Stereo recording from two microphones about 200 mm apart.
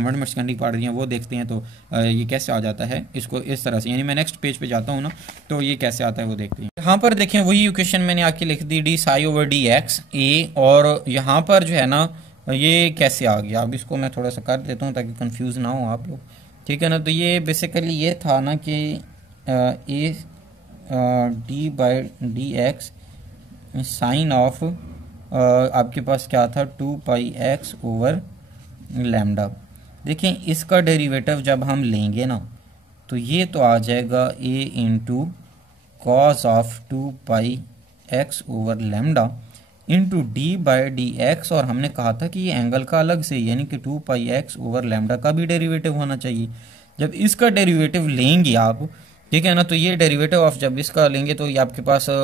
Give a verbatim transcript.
कमेंटमेंट्स करनी पड़ रही हैं वो देखते हैं तो ये कैसे आ जाता है इसको इस तरह से, यानी मैं नेक्स्ट पेज पे जाता हूँ ना तो ये कैसे आता है वो देखते हैं। यहाँ पर देखें वही इक्वेशन मैंने आके लिख दी D Sai over D x ए, और यहाँ पर जो है ना ये कैसे आ गया, अब इसको मैं थोड़ा सा कर देता हूँ ताकि कंफ्यूज ना हो आप लोग, ठीक है ना। तो ये बेसिकली ये था ना कि A D by D x sign of आपके पास क्या था to pi x over lambda. देखें इसका डेरिवेटिव जब हम लेंगे ना तो ये तो आ जाएगा ए into cos of to pi x over lambda into D by D x, और हमने कहा था कि ये एंगल का अलग से यानी कि to pi x over lambda का भी डेरिवेटिव होना चाहिए। जब इसका डेरिवेटिव लेंगे आप, ठीक है ना, तो ये डेरिवेटिव ऑफ जब इसका लेंगे तो ये आपके पास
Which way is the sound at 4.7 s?
50° right (ahead or behind).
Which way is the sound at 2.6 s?
65° right (ahead or behind).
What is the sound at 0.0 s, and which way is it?
Speech, 50° right (ahead or behind).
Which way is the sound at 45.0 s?
45° right (ahead or behind).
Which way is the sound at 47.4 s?
35° right (ahead or behind).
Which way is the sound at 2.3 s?
45° right (ahead or behind).